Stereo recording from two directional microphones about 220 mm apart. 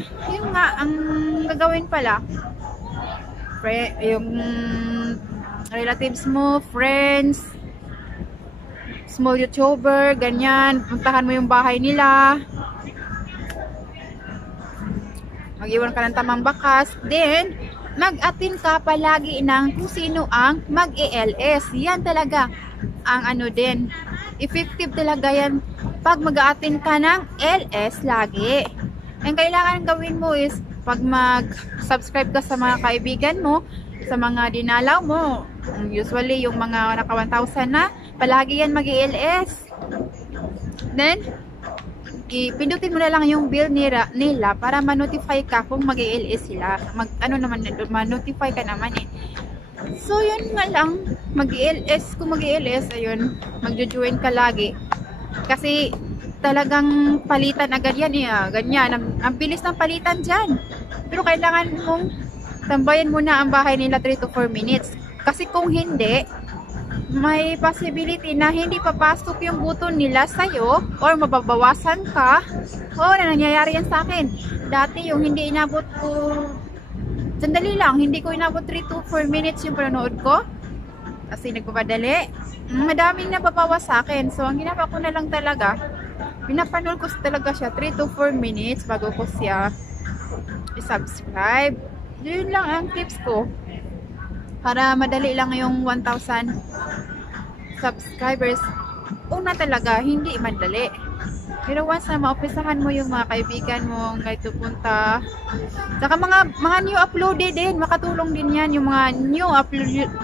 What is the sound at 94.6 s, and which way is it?
A woman's voice, centre (ahead or behind).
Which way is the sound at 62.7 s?
Centre (ahead or behind).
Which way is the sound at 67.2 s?
5° right (ahead or behind).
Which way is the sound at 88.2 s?
5° right (ahead or behind).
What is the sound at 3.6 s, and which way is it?
A woman's voice, 5° right (ahead or behind).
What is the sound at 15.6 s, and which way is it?
A woman's voice, 5° right (ahead or behind).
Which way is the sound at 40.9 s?
5° right (ahead or behind).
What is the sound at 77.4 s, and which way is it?
A woman's voice, centre (ahead or behind).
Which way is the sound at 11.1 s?
5° right (ahead or behind).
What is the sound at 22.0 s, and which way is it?
A woman's voice, centre (ahead or behind).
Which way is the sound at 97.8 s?
5° right (ahead or behind).